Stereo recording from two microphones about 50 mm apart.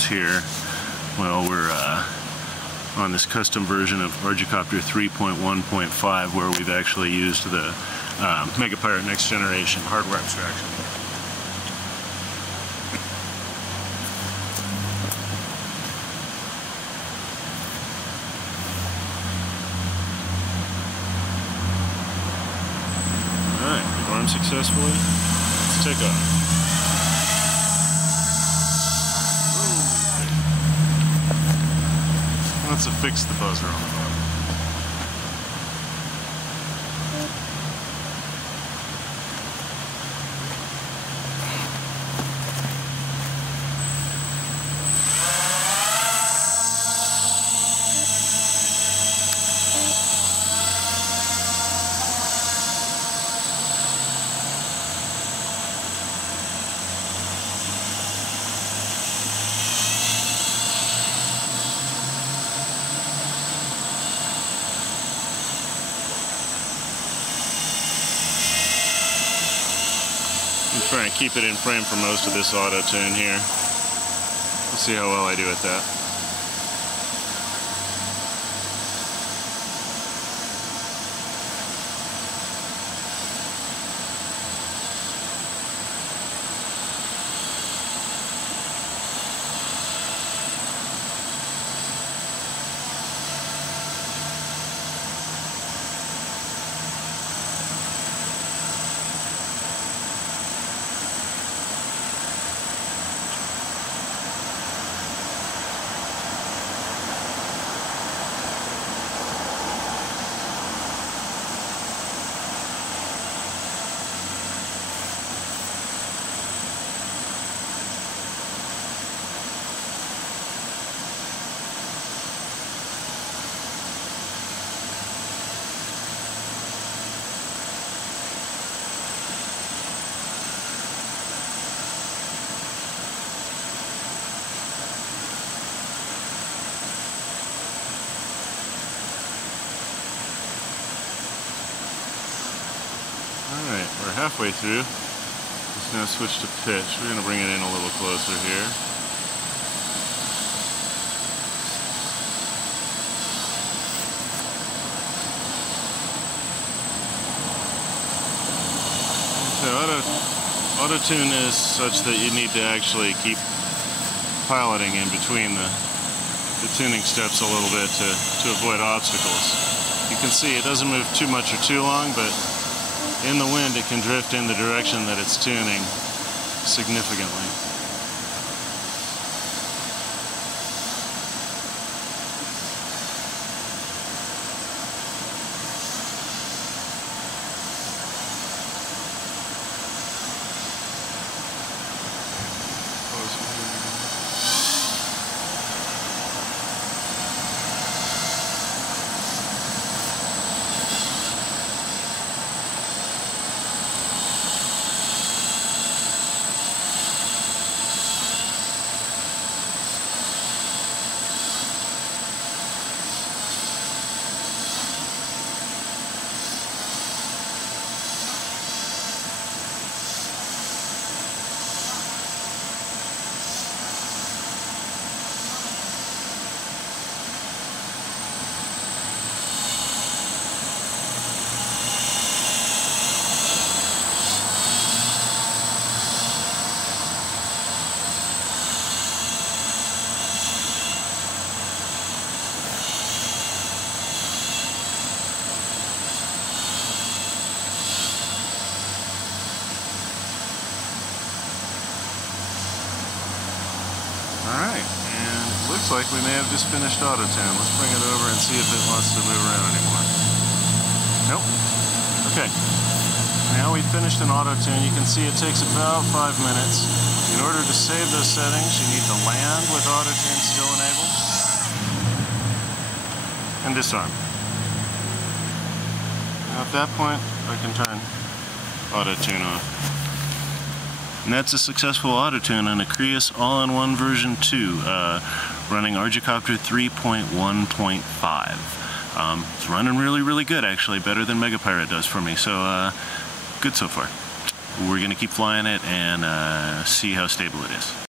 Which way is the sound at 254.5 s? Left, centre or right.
Centre.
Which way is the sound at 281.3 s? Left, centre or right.
Centre.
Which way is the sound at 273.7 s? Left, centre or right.
Centre.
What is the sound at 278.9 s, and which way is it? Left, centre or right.
Speech, centre.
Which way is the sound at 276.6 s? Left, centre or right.
Centre.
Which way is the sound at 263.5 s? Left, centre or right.
Centre.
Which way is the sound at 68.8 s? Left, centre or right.
Centre.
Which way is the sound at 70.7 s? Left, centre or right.
Centre.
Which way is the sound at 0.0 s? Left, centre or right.
Left.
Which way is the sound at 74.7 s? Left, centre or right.
Centre.